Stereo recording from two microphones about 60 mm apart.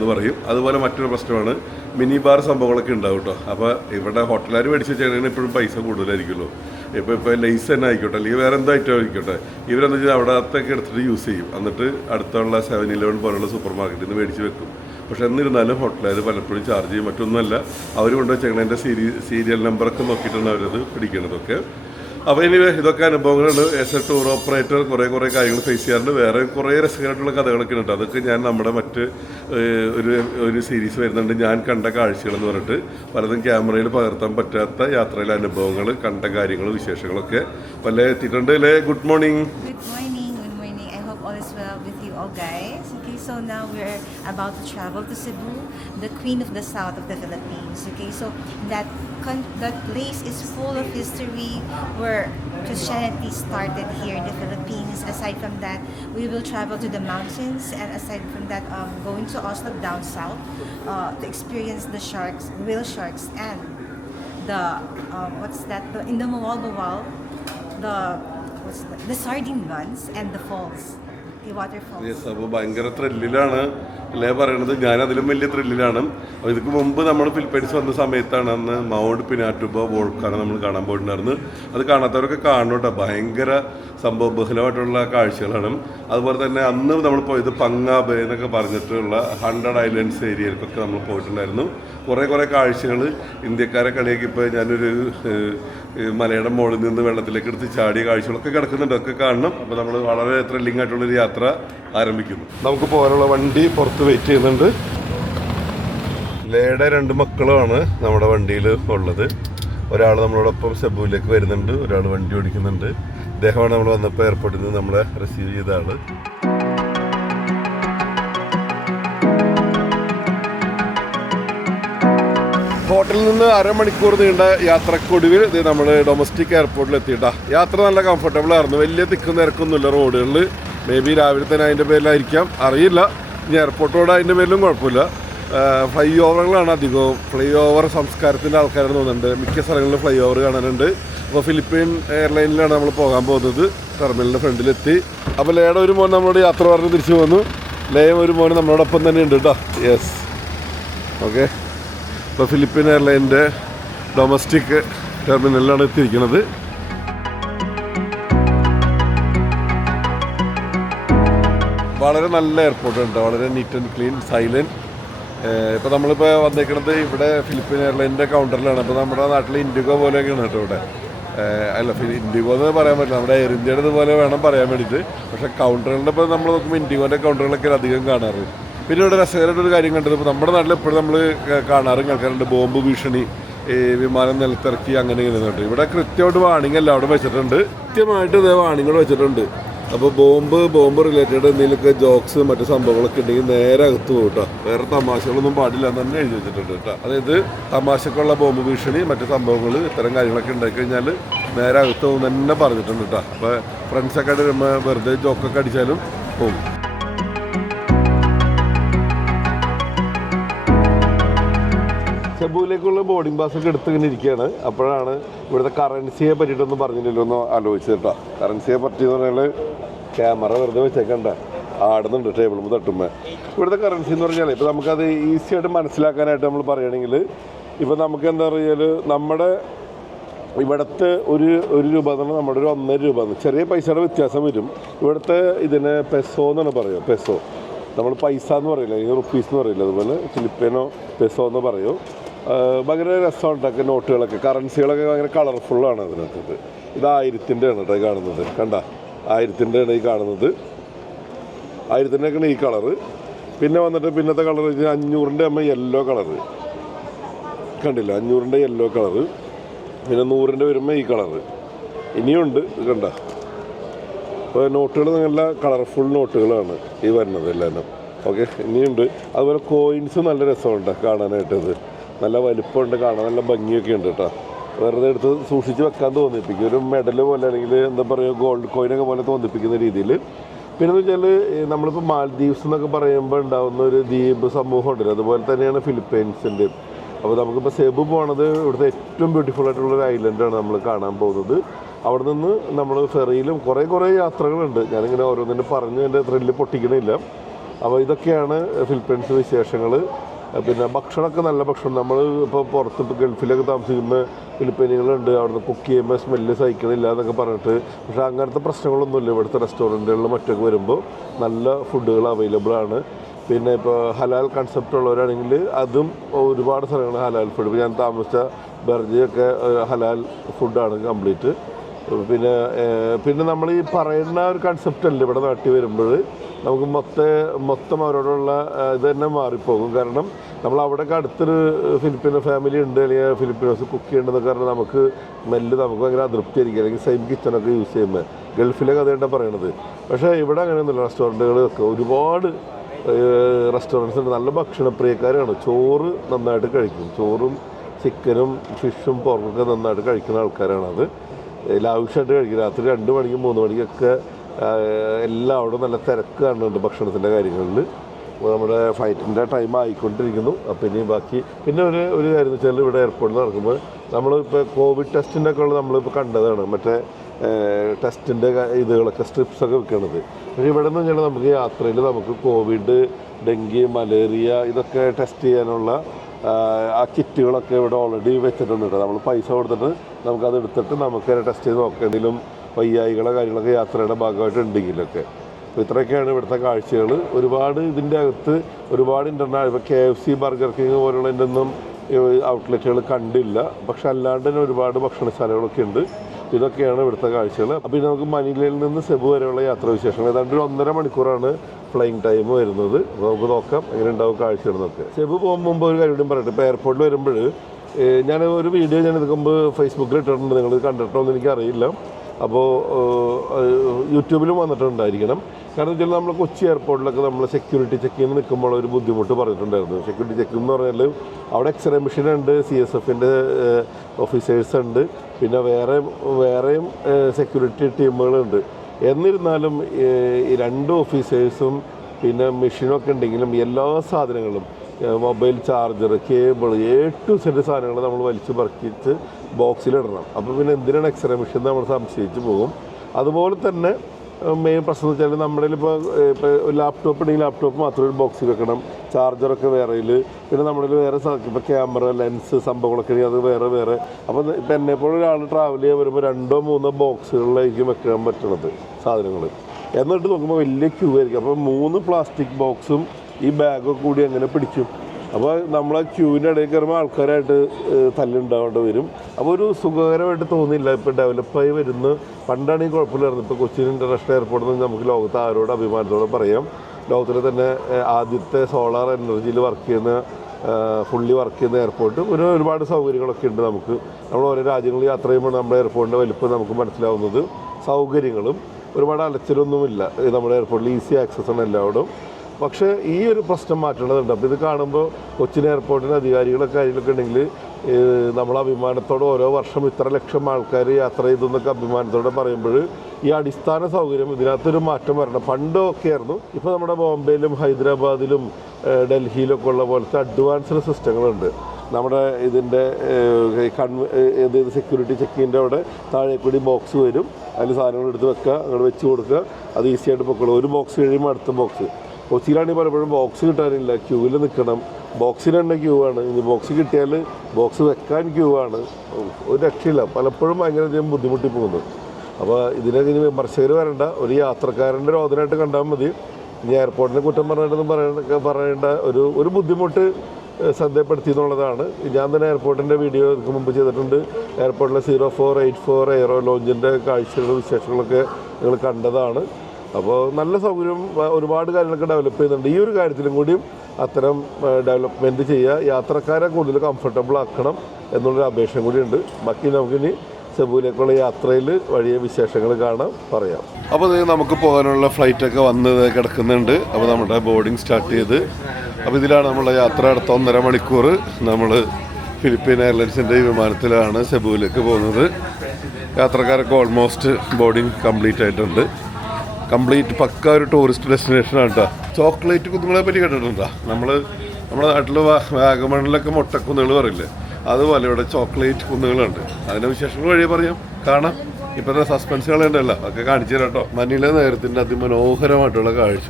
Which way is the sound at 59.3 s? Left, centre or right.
Centre.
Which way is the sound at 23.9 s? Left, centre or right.
Centre.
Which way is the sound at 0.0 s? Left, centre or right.
Centre.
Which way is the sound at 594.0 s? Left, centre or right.
Centre.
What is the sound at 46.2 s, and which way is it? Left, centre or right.
Speech, centre.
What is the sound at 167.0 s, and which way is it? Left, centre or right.
Speech, centre.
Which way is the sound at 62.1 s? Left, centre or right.
Centre.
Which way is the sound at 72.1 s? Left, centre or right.
Centre.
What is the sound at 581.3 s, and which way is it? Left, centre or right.
Speech, left.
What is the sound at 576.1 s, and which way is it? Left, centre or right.
Speech, centre.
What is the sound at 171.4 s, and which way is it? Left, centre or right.
Speech, centre.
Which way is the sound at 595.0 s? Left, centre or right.
Right.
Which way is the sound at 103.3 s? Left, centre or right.
Centre.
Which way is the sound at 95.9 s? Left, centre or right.
Centre.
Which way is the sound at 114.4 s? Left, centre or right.
Right.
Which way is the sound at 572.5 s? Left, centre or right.
Centre.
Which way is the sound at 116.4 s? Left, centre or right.
Centre.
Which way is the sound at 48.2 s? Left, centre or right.
Centre.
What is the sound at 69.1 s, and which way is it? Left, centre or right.
A woman's voice, centre.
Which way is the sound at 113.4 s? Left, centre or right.
Right.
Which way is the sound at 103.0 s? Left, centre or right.
Right.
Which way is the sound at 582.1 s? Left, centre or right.
Centre.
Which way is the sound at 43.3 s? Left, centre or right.
Centre.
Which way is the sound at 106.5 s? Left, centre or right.
Centre.